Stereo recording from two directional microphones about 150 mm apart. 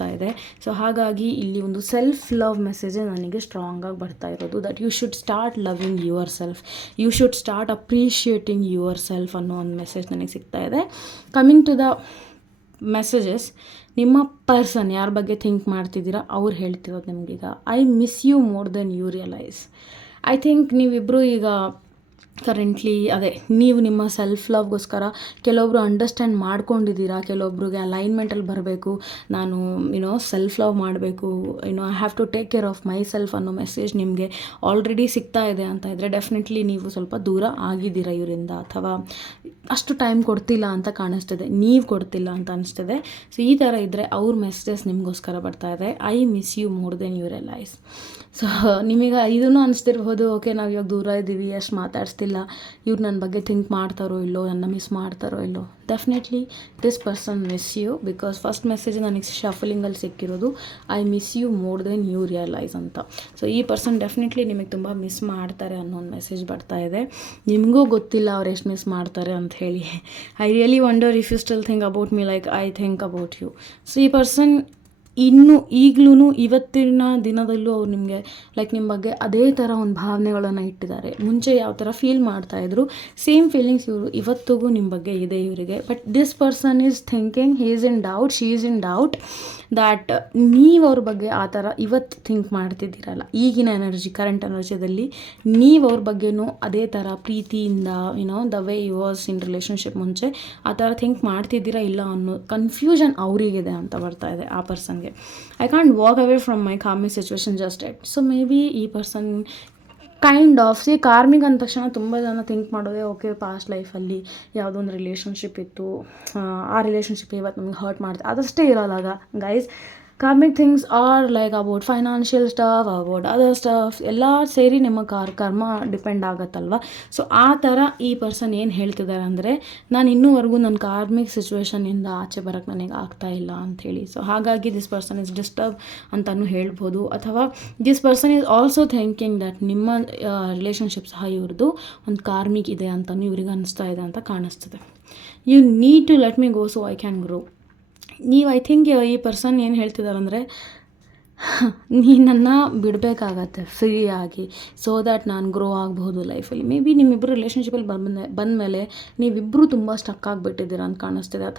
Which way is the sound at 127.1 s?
50° right (ahead or behind).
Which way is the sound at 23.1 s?
45° right (ahead or behind).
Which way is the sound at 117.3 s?
30° right (ahead or behind).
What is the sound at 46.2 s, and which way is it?
Speech, 45° right (ahead or behind).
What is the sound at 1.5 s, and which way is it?
Speech, 30° right (ahead or behind).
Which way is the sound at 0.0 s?
45° right (ahead or behind).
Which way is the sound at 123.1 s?
50° right (ahead or behind).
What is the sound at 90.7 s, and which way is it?
A woman's voice, 35° right (ahead or behind).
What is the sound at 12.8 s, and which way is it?
Speech, 45° right (ahead or behind).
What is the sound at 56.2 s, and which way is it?
A woman's voice, 25° right (ahead or behind).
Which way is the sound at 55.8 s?
40° right (ahead or behind).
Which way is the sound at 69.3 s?
35° right (ahead or behind).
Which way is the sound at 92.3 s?
30° right (ahead or behind).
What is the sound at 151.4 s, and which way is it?
Speech, 30° right (ahead or behind).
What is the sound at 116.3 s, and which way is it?
Speech, 15° right (ahead or behind).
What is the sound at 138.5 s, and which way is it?
A woman's voice, 45° right (ahead or behind).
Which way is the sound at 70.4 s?
45° right (ahead or behind).